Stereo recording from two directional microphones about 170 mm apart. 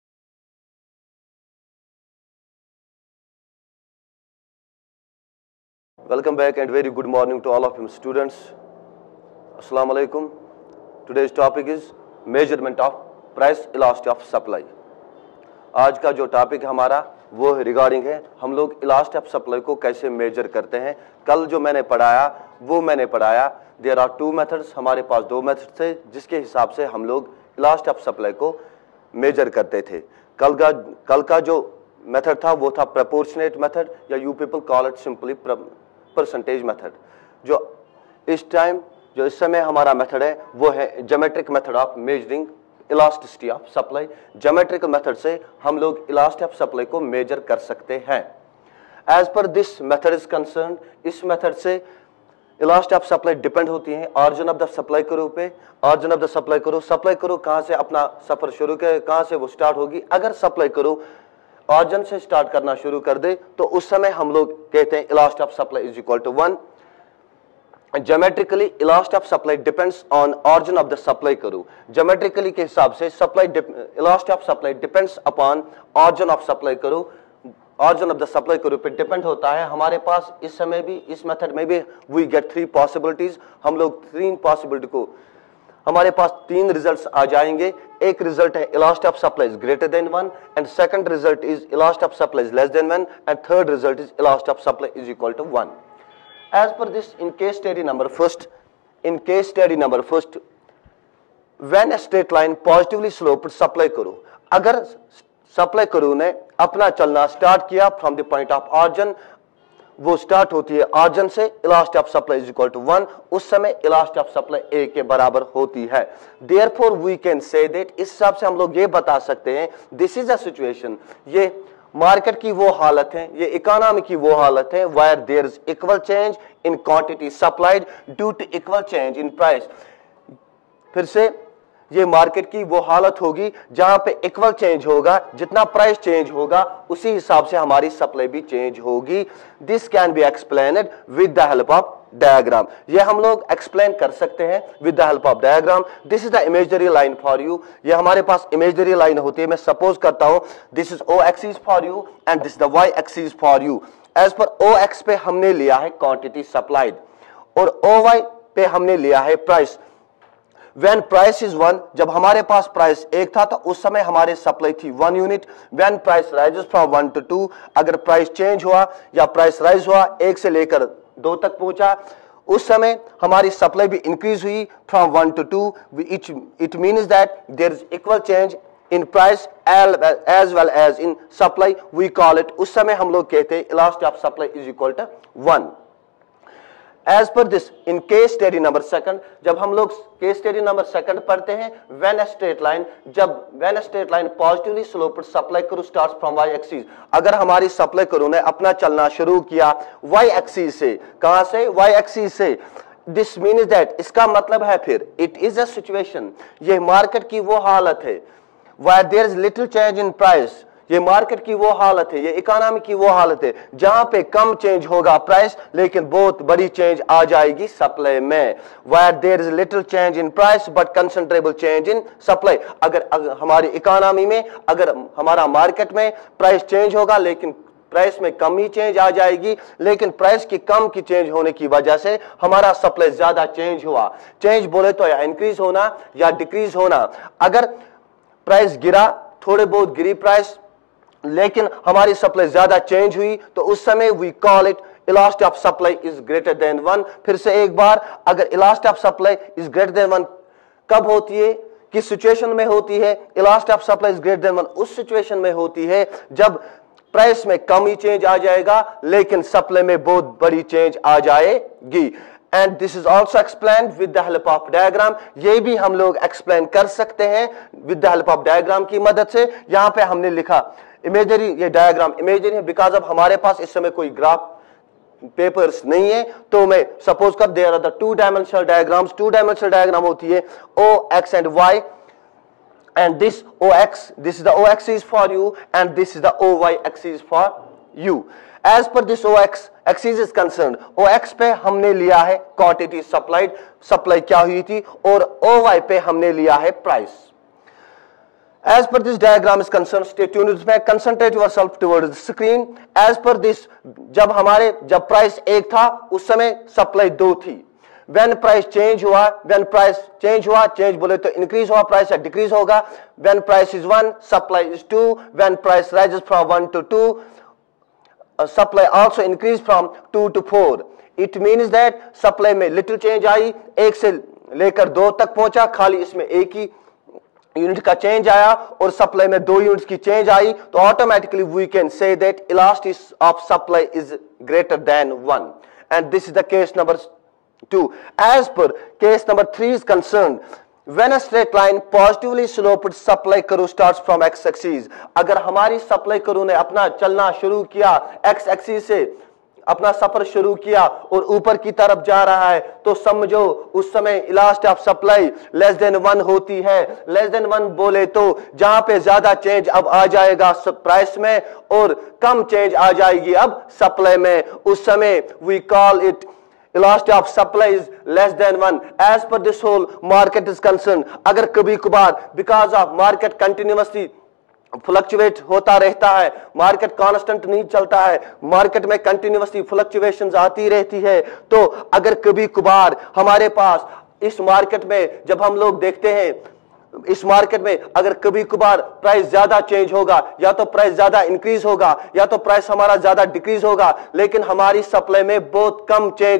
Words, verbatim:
Welcome back and very good morning to all of you students. Assalamu alaikum. Today's topic is measurement of price elasticity of supply. आज का जो topic हमारा वो regarding है हम लोग इलास्टिसिटी ऑफ सप्लाई को कैसे मेजर करते हैं। कल जो मैंने पढ़ाया वो मैंने पढ़ाया देयर आर टू मेथड्स, हमारे पास दो मेथड्स थे जिसके हिसाब से हम लोग इलास्टिसिटी ऑफ सप्लाई को मेजर करते थे। कल का कल का जो मेथड था वो था प्रोपोर्शनेट मेथड, या you people call it simply percentage method. जो इस टाइम जो इस समय हमारा मेथड है वो है geometric method of measuring elasticity of supply. Geometrical method से हम लोग इलास्टिसिटी ऑफ सप्लाई को मेजर कर सकते हैं। As per this method is concern, इस मेथड से इलास्टिसिटी ऑफ सप्लाई डिपेंड होती है ऑरिजिन ऑफ द सप्लाई करो पे। ऑरिजिन ऑफ द सप्लाई करो, सप्लाई करो कहाँ से अपना सफर शुरू करे, कहाँ से वो स्टार्ट होगी। अगर सप्लाई करो ऑरिजिन से स्टार्ट करना शुरू कर दे तो उस समय हम लोग कहते हैं elasticity of supply is equal to one. Geometrically elasticity of supply depends on origin of the supply करो। ज्योमेट्रिकली के हिसाब से supply elasticity of supply depends upon origin of supply करो। ऑरिजिन ऑफ द सप्लाई करो पे depend होता है। हमारे पास इस समय भी इस मेथड में भी वी गेट थ्री पॉसिबिलिटीज। हम लोग तीन पॉसिबिलिटी को हमारे पास तीन रिजल्ट्स आ जाएंगे। एक रिजल्ट है elasticity of supply is greater than one, and second result is elasticity of supply is less than one, and third result is elasticity of supply is equal to one. As per this, in case study number first, in case study number first, when a straight line positively sloped supply करो, अगर supply करो ने अपना चलना start किया from the point of origin, वो start होती है ऑरिजिन से, elasticity of supply is equal to one, उस समय इलास्टिसिटी ऑफ सप्लाई ए के बराबर होती है। Therefore we can say that, इस हिसाब से हम लोग ये बता सकते हैं दिस इज अ सिचुएशन, ये मार्केट की वो हालत है, ये इकोनॉमी की वो हालत है wire there is equal change in quantity supplied due two equal change in price. फिर से ये मार्केट की वो हालत होगी जहां पे इक्वल चेंज होगा, जितना प्राइस चेंज होगा उसी हिसाब से हमारी सप्लाई भी चेंज होगी। This can be explained with the help of diagram. ये हम लोग एक्सप्लेन कर सकते हैं with the help of diagram. This is the imagery line for you. ये हमारे पास इमेजरी लाइन होती है। मैं सपोज करता हूं this is O axis for you and this the Y axis for you. As per O x पे हमने लिया है क्वांटिटी सप्लाइड और ओ वाई पे हमने लिया है price. When price is one, जब हमारे पास प्राइस एक था तो उस समय हमारे सप्लाई थी one unit. When price rises from one to two, अगर प्राइस चेंज हुआ या प्राइस राइज हुआ एक से लेकर दो तक पहुंचा, उस समय हमारी सप्लाई भी इंक्रीज हुई from one two to. It means that there is equal change in price as well as in supply. We call it, उस समय हम लोग कहते हैं elasticity of supply is equal to one. As per this, in case study number second, जब हम लोग case study number second पढ़ते हैं, when a straight line, जब when a straight line positively sloped supply curve starts from y axis, अगर हमारी supply curve ने अपना चलना शुरू किया y axis से, कहां से? y axis से। This means that, इसका मतलब है फिर it is a situation, ये मार्केट की वो हालत है where there is little change in price, ये मार्केट की वो हालत है, ये इकोनॉमी की वो हालत है जहां पे कम चेंज होगा प्राइस लेकिन बहुत बड़ी चेंज आ जाएगी सप्लाई में. Where there is little change in price but considerable change in supply. अगर, अगर हमारी इकोनॉमी में, अगर हमारा मार्केट में प्राइस चेंज होगा लेकिन प्राइस में कम ही चेंज आ जाएगी, लेकिन प्राइस की कम की चेंज होने की वजह से हमारा सप्लाई ज्यादा चेंज हुआ. चेंज बोले तो या इंक्रीज होना या डिक्रीज होना. अगर प्राइस गिरा, थोड़े बहुत गिरी प्राइस लेकिन हमारी सप्लाई ज्यादा चेंज हुई तो उस समय we call it elasticity of supply is greater than one. फिर से एक बार, अगर elasticity of supply is greater than one कब होती है, किस सिचुएशन में होती है? Elasticity of supply is greater than one उस सिचुएशन में होती है जब प्राइस में कम ही चेंज आ जाएगा लेकिन सप्लाई में बहुत बड़ी चेंज आ जाएगी. And this is also explained with the help of diagram. ये भी हम लोग explain कर सकते हैं with the help of diagram की मदद से. यहाँ पे हमने लिखा इमेजरी, ये डायग्राम इमेजरी है बिकॉज अब हमारे पास इस समय कोई ग्राफ पेपर्स नहीं है तो मैं सपोज कर there are the two dimensional diagrams. Two dimensional diagram होती है ओ x and Y, and this O X, this is the O axis for you and this is the O Y axis for you. As per this O X axis is concerned, O X पे हमने लिया है quantity supplied, supply क्या हुई थी, और O Y पे हमने लिया है price. As per this diagram is concerned, stay tuned with me, concentrate yourself towards the screen. As per this, जब हमारे जब price एक था उस समय supply दो थी. When price change हुआ, when price change हुआ, change बोले तो increase हुआ price या decrease होगा. When price is one, supply is two. When price rises from one to two, uh, supply also increase from two to four. It means that supply में little change आई, एक से लेकर दो तक पहुंचा, खाली इसमें एक ही यूनिट का चेंज आया और सप्लाई में दो यूनिट्स की चेंज आई तो automatically we can say that elasticity of supply is greater than one. And this is the case number two. As per case number three is concerned, when a straight line positively sloped supply curve starts from x axis, अगर हमारी supply curve ने अपना चलना शुरू किया x axis से अपना सफर शुरू किया और ऊपर की तरफ जा रहा है तो समझो उस समय elasticity of supply less than one होती है. लेस देन वन बोले तो जहां पे ज्यादा चेंज अब आ जाएगा प्राइस में और कम चेंज आ जाएगी अब सप्लाई में, उस समय we call it elasticity of supply is less than one. As per this whole market is concerned, अगर कभी कभार because of market continuously fluctuate होता रहता है, मार्केट कांस्टेंट नहीं चलता है, मार्केट में कंटिन्यूअसली फ्लक्चुएशंस आती रहती है, तो अगर कभी कभार हमारे पास इस मार्केट में जब हम लोग देखते हैं इस मार्केट में अगर कभी कभार प्राइस ज्यादा चेंज होगा या तो प्राइस ज्यादा इंक्रीज होगा या तो प्राइस हमारा ज्यादा डिक्रीज होगा लेकिन हमारी सप्लाई में बहुत कम चेंज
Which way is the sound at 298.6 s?
15° left (ahead or behind).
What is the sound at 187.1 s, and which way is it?
A man's voice, 10° left (ahead or behind).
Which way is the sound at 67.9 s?
15° left (ahead or behind).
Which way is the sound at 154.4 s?
10° left (ahead or behind).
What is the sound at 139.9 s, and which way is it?
A man's voice, 15° left (ahead or behind).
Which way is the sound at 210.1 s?
10° left (ahead or behind).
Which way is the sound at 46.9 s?
15° left (ahead or behind).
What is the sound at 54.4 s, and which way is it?
A man's voice, 20° left (ahead or behind).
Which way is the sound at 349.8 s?
15° left (ahead or behind).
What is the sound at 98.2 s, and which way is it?
A man's voice, 10° left (ahead or behind).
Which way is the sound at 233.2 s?
10° left (ahead or behind).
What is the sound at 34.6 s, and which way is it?
A man's voice, 15° left (ahead or behind).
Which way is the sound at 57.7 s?
10° left (ahead or behind).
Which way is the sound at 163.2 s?
10° left (ahead or behind).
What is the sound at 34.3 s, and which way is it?
A man's voice, 30° left (ahead or behind).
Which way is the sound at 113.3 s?
10° left (ahead or behind).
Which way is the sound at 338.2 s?
10° left (ahead or behind).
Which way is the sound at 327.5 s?
15° left (ahead or behind).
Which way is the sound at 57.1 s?
25° left (ahead or behind).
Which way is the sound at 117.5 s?
10° left (ahead or behind).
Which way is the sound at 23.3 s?
15° left (ahead or behind).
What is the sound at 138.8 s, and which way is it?
A man's voice, 30° left (ahead or behind).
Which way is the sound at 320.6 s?
20° left (ahead or behind).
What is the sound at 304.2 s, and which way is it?
A man's voice, 15° left (ahead or behind).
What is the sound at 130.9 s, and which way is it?
A man's voice, 10° left (ahead or behind).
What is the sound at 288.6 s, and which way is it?
Speech, 15° left (ahead or behind).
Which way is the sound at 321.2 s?
10° left (ahead or behind).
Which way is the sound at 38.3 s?
15° left (ahead or behind).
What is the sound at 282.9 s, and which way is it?
Speech, 10° left (ahead or behind).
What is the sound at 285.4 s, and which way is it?
Speech, 20° left (ahead or behind).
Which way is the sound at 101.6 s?
15° left (ahead or behind).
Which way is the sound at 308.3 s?
15° left (ahead or behind).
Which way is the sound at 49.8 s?
15° left (ahead or behind).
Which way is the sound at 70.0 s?
10° left (ahead or behind).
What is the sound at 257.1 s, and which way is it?
A man's voice, 10° left (ahead or behind).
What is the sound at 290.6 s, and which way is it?
Speech, 20° left (ahead or behind).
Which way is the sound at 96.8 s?
10° left (ahead or behind).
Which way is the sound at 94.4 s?
10° left (ahead or behind).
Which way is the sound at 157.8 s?
10° left (ahead or behind).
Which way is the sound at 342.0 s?
20° left (ahead or behind).